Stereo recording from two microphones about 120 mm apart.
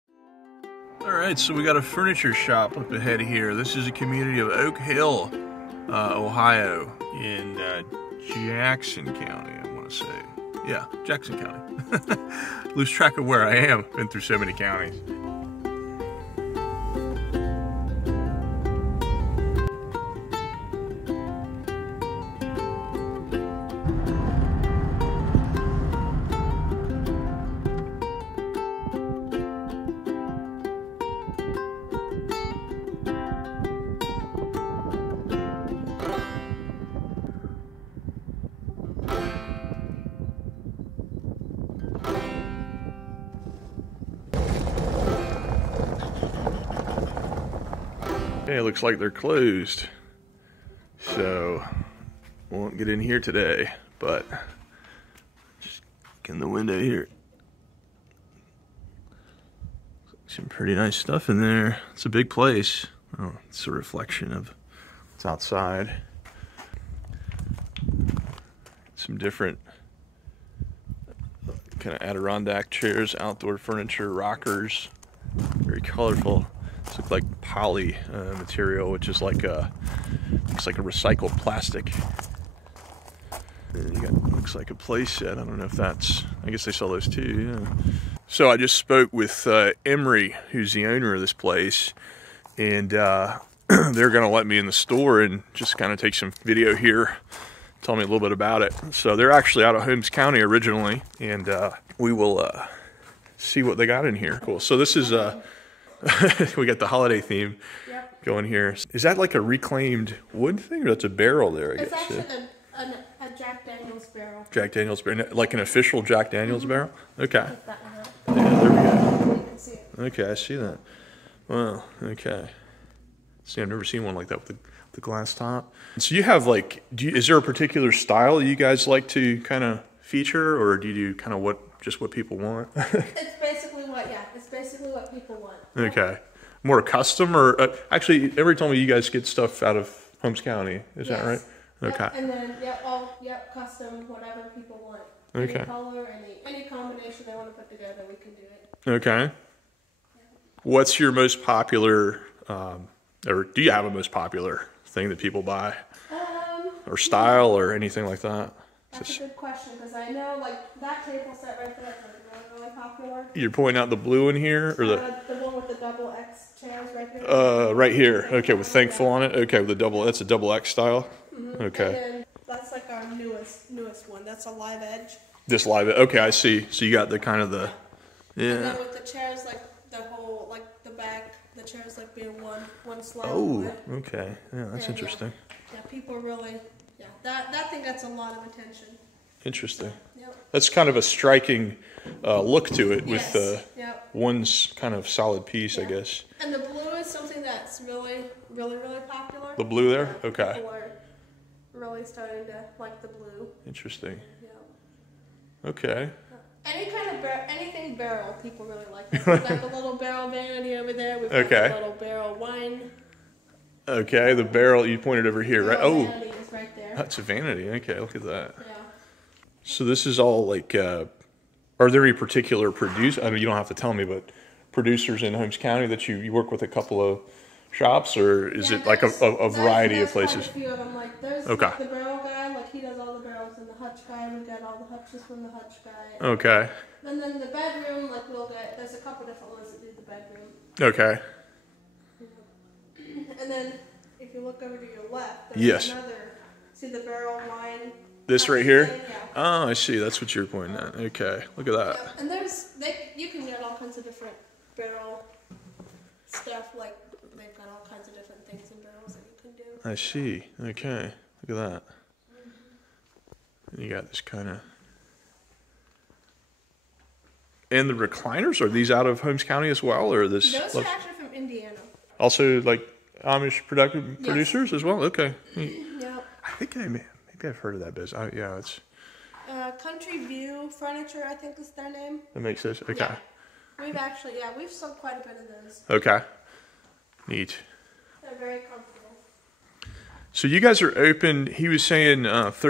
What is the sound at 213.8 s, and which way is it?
Speech, centre (ahead or behind).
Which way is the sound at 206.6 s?
30° right (ahead or behind).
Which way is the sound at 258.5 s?
90° right.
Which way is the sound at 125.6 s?
5° right (ahead or behind).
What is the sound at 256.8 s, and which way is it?
Speech, 80° right.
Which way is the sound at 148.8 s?
10° right (ahead or behind).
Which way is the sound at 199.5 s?
Centre (ahead or behind).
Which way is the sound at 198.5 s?
85° right.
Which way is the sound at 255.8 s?
15° right (ahead or behind).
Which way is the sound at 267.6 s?
15° right (ahead or behind).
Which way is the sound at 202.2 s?
20° right (ahead or behind).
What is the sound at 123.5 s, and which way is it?
Speech, centre (ahead or behind).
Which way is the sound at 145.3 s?
10° right (ahead or behind).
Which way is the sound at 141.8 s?
5° right (ahead or behind).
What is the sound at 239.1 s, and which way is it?
Speech, 40° left (ahead or behind).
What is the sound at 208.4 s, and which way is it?
Speech, 40° right (ahead or behind).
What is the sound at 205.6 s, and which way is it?
Speech, 5° left (ahead or behind).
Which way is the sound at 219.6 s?
5° right (ahead or behind).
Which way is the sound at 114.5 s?
10° right (ahead or behind).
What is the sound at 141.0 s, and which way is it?
Speech, 25° left (ahead or behind).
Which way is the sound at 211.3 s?
Centre (ahead or behind).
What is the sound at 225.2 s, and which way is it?
Speech, 5° left (ahead or behind).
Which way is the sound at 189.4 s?
10° right (ahead or behind).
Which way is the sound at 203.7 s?
Centre (ahead or behind).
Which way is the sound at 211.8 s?
60° right (ahead or behind).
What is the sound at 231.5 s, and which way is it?
A man's voice, 10° right (ahead or behind).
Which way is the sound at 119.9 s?
5° right (ahead or behind).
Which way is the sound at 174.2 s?
75° right (ahead or behind).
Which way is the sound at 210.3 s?
55° right (ahead or behind).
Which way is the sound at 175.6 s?
10° right (ahead or behind).